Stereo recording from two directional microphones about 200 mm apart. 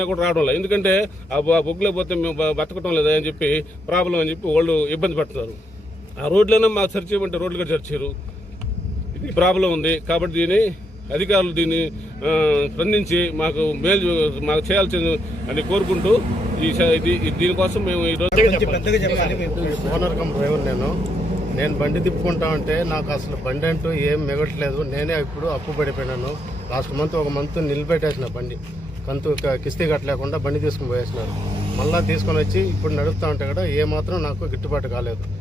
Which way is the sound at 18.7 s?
60° left (ahead or behind).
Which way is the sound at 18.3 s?
40° left (ahead or behind).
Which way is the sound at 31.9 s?
15° left (ahead or behind).